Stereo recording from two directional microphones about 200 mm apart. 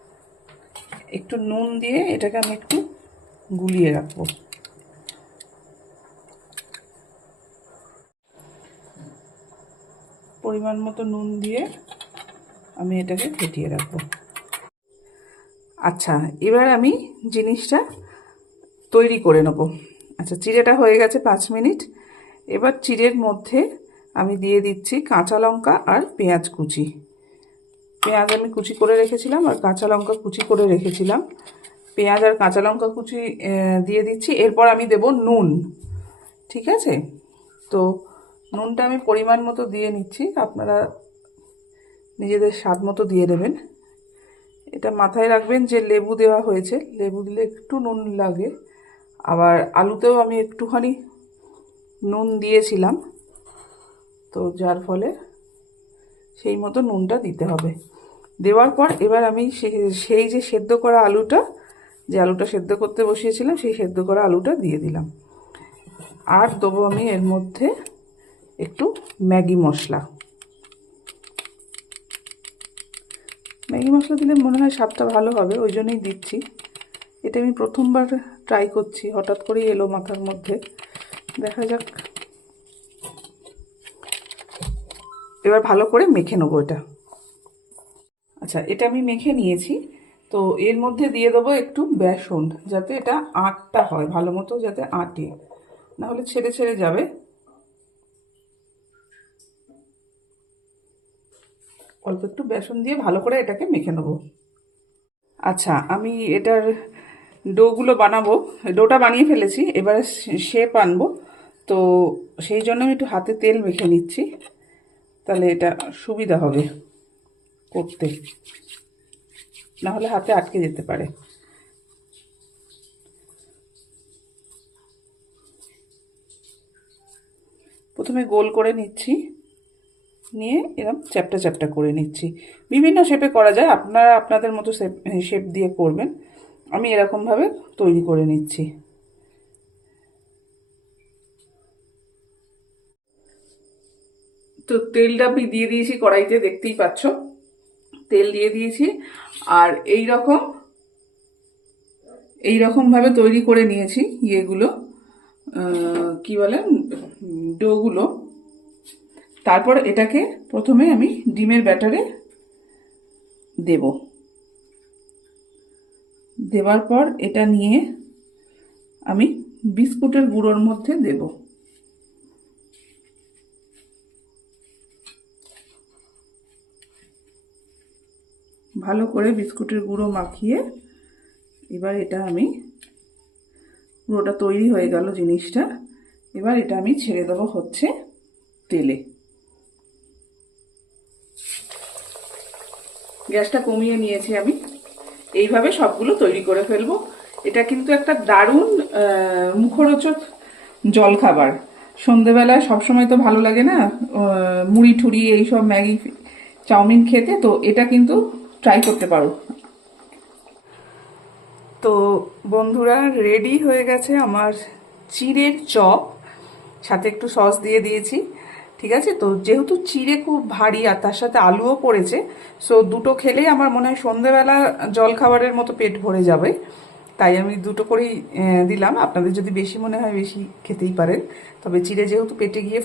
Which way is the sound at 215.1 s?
15° left (ahead or behind).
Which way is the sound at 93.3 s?
20° right (ahead or behind).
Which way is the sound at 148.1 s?
5° left (ahead or behind).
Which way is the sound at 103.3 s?
15° right (ahead or behind).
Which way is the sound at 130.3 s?
10° right (ahead or behind).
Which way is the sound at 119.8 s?
15° right (ahead or behind).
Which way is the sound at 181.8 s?
10° right (ahead or behind).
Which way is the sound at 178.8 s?
10° right (ahead or behind).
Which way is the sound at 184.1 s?
15° right (ahead or behind).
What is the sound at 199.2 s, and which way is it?
Speech, 30° right (ahead or behind).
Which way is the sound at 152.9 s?
45° right (ahead or behind).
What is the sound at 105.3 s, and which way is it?
Speech, 15° right (ahead or behind).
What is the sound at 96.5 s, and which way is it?
Speech, 25° right (ahead or behind).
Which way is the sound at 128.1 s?
5° right (ahead or behind).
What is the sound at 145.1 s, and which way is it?
Speech, centre (ahead or behind).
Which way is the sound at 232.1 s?
20° left (ahead or behind).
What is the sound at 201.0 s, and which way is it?
Speech, 30° right (ahead or behind).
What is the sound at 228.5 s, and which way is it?
Speech, 20° left (ahead or behind).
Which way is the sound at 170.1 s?
20° right (ahead or behind).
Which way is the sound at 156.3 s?
25° right (ahead or behind).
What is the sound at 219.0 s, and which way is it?
Speech, 15° left (ahead or behind).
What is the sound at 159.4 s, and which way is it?
Speech, 15° right (ahead or behind).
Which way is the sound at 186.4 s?
15° right (ahead or behind).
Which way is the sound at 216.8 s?
15° left (ahead or behind).